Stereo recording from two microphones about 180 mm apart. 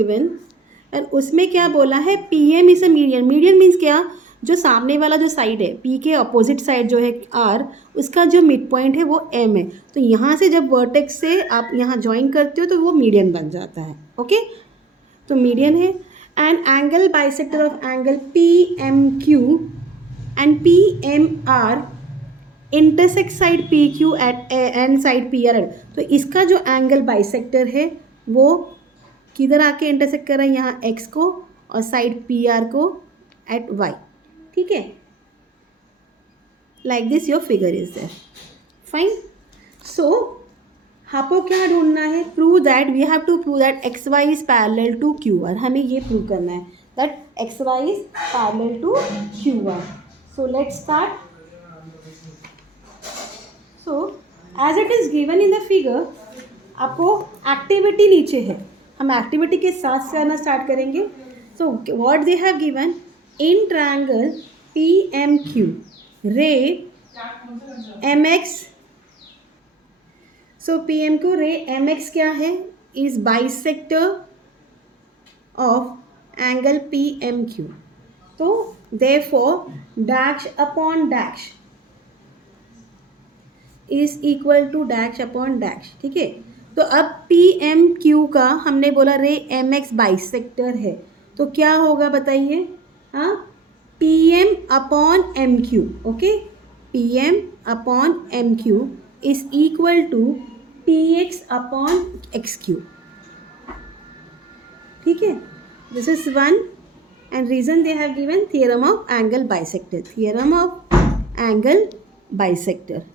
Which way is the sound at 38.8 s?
40° right (ahead or behind).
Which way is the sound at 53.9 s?
35° right (ahead or behind).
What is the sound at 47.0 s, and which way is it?
A woman's voice, 20° right (ahead or behind).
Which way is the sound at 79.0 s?
55° right (ahead or behind).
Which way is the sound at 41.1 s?
55° right (ahead or behind).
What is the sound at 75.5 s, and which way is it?
A woman's voice, 60° right (ahead or behind).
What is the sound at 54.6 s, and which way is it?
A woman's voice, 35° right (ahead or behind).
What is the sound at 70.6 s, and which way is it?
A woman's voice, 55° right (ahead or behind).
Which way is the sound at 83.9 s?
55° right (ahead or behind).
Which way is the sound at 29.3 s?
55° right (ahead or behind).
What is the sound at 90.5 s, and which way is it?
A woman's voice, 65° right (ahead or behind).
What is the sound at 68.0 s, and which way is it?
A woman's voice, 55° right (ahead or behind).